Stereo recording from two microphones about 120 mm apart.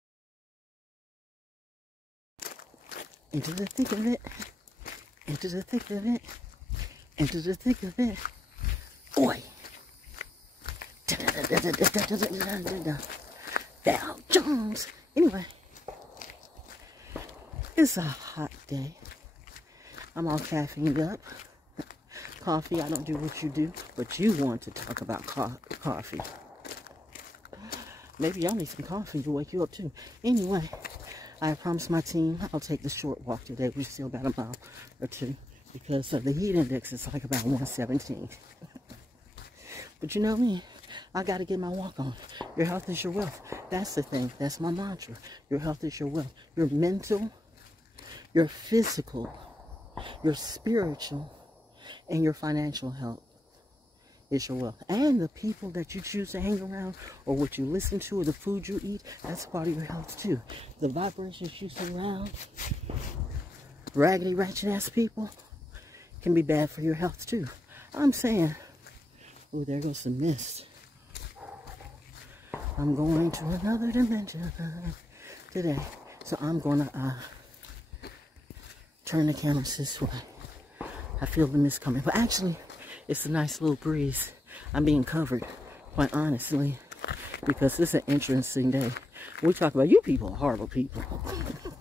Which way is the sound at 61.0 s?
50° right (ahead or behind).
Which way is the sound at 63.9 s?
25° right (ahead or behind).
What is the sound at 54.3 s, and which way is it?
Speech, 30° right (ahead or behind).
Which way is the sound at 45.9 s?
30° right (ahead or behind).